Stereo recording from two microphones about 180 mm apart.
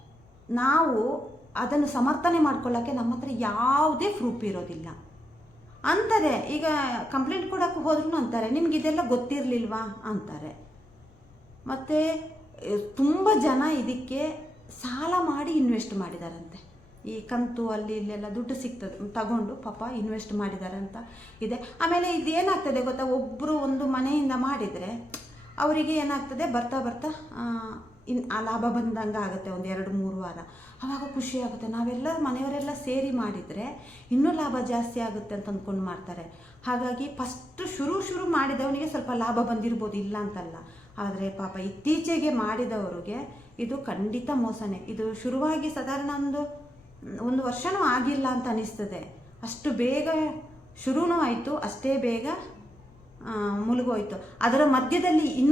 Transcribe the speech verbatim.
ನಾವು ಅದನ್ನು ಸಮರ್ಥನೆ ಮಾಡ್ಕೊಳ್ಳೋಕ್ಕೆ ನಮ್ಮ ಹತ್ರ ಯಾವುದೇ ಪ್ರೂಫ್ ಇರೋದಿಲ್ಲ ಅಂತಾರೆ. ಈಗ ಕಂಪ್ಲೇಂಟ್ ಕೊಡೋಕ್ಕೆ ಹೋದ್ರೂ ಅಂತಾರೆ ನಿಮ್ಗೆ ಇದೆಲ್ಲ ಗೊತ್ತಿರಲಿಲ್ವಾ ಅಂತಾರೆ. ಮತ್ತು ತುಂಬ ಜನ ಇದಕ್ಕೆ ಸಾಲ ಮಾಡಿ ಇನ್ವೆಸ್ಟ್ ಮಾಡಿದಾರಂತೆ. ಈ ಕಂತು ಅಲ್ಲಿ ಇಲ್ಲೆಲ್ಲ ದುಡ್ಡು ಸಿಗ್ತದೆ ತಗೊಂಡು ಪಾಪ ಇನ್ವೆಸ್ಟ್ ಮಾಡಿದಾರಂತ ಇದೆ. ಆಮೇಲೆ ಇದೇನಾಗ್ತದೆ ಗೊತ್ತಾ, ಒಬ್ಬರು ಒಂದು ಮನೆಯಿಂದ ಮಾಡಿದರೆ ಅವರಿಗೆ ಏನಾಗ್ತದೆ ಬರ್ತಾ ಬರ್ತಾ ಇನ್ ಆ ಲಾಭ ಬಂದಂಗೆ ಆಗುತ್ತೆ ಒಂದು ಎರಡು ಮೂರು ವಾರ. ಆವಾಗ ಖುಷಿ ಆಗುತ್ತೆ. ನಾವೆಲ್ಲ ಮನೆಯವರೆಲ್ಲ ಸೇರಿ ಮಾಡಿದರೆ ಇನ್ನೂ ಲಾಭ ಜಾಸ್ತಿ ಆಗುತ್ತೆ ಅಂತ ಅಂದ್ಕೊಂಡು ಮಾಡ್ತಾರೆ. ಹಾಗಾಗಿ ಫಸ್ಟು ಶುರು ಶುರು ಮಾಡಿದವನಿಗೆ ಸ್ವಲ್ಪ ಲಾಭ ಬಂದಿರ್ಬೋದು, ಇಲ್ಲ ಅಂತಲ್ಲ. ಆದರೆ ಪಾಪ ಇತ್ತೀಚೆಗೆ ಮಾಡಿದವರಿಗೆ ಇದು ಖಂಡಿತ ಮೋಸನೇ. ಇದು ಶುರುವಾಗಿ ಸಾಧಾರಣ ಒಂದು ಒಂದು ವರ್ಷವೂ ಆಗಿಲ್ಲ ಅಂತ ಅನಿಸ್ತದೆ. ಅಷ್ಟು ಬೇಗ ಶುರುನೂ ಆಯಿತು, ಅಷ್ಟೇ ಬೇಗ ಮುಳುಗೋಯ್ತು. ಅದರ ಮಧ್ಯದಲ್ಲಿ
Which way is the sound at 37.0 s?
10° left (ahead or behind).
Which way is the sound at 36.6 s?
5° left (ahead or behind).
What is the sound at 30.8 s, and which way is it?
A woman's voice, 10° left (ahead or behind).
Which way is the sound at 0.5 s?
10° left (ahead or behind).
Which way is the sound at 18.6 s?
5° left (ahead or behind).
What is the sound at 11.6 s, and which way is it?
A woman's voice, 10° left (ahead or behind).